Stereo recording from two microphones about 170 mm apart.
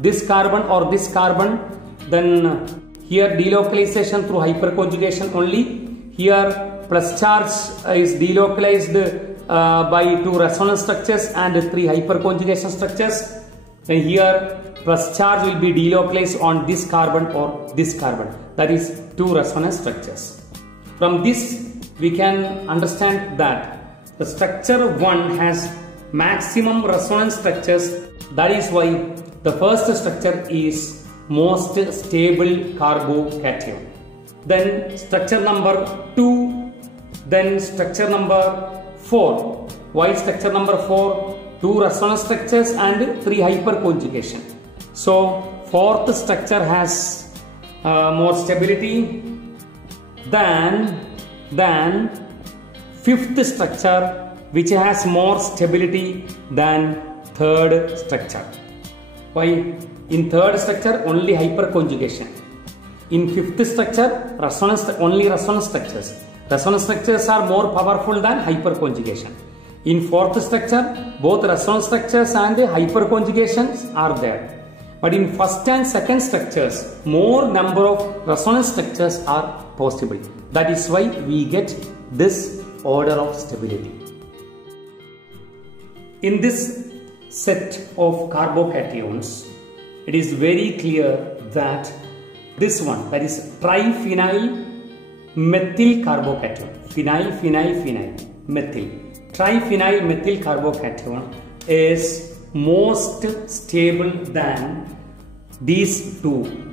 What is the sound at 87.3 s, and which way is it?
A man's voice, 35° right (ahead or behind).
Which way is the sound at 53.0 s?
35° right (ahead or behind).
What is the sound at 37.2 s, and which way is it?
A woman's voice, 55° right (ahead or behind).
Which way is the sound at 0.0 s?
30° right (ahead or behind).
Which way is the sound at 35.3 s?
55° right (ahead or behind).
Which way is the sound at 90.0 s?
40° right (ahead or behind).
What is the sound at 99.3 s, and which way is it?
A man's voice, 40° right (ahead or behind).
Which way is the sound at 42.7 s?
30° right (ahead or behind).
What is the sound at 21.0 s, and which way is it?
A man's voice, 35° right (ahead or behind).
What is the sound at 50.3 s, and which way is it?
Speech, 35° right (ahead or behind).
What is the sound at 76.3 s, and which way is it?
A man's voice, 45° right (ahead or behind).